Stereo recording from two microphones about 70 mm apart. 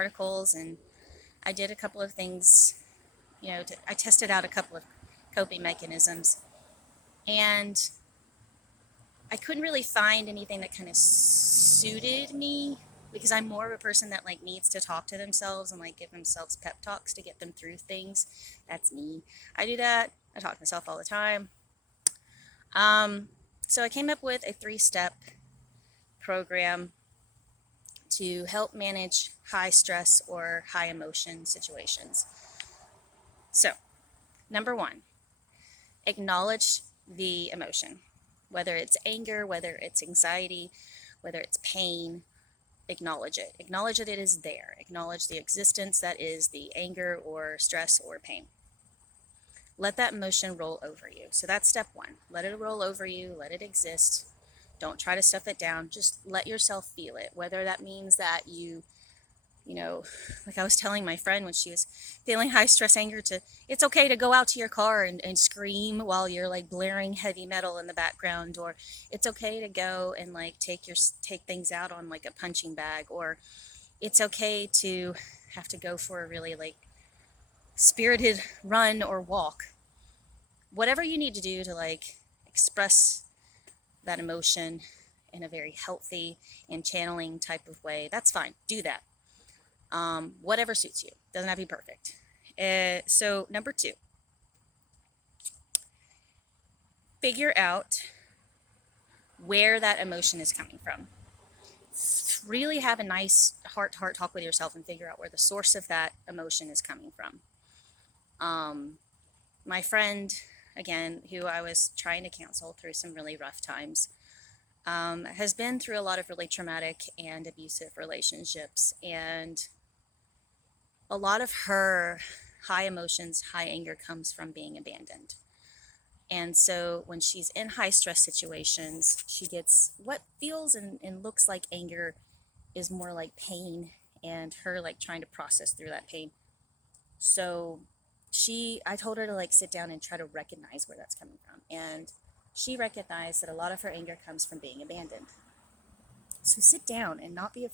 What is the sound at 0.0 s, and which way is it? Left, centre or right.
A woman's voice, right.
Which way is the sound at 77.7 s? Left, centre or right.
Right.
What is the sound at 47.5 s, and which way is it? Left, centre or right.
Speech, right.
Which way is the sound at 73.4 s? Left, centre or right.
Right.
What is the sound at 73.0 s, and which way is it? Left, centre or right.
Speech, right.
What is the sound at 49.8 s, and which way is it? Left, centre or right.
Speech, right.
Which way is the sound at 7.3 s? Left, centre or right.
Right.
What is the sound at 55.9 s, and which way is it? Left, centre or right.
Speech, right.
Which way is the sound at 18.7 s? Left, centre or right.
Right.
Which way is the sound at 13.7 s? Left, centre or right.
Right.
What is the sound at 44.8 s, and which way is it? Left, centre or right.
Speech, right.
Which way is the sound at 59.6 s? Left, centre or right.
Right.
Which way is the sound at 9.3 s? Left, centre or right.
Right.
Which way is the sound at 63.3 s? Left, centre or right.
Right.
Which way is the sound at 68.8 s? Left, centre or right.
Right.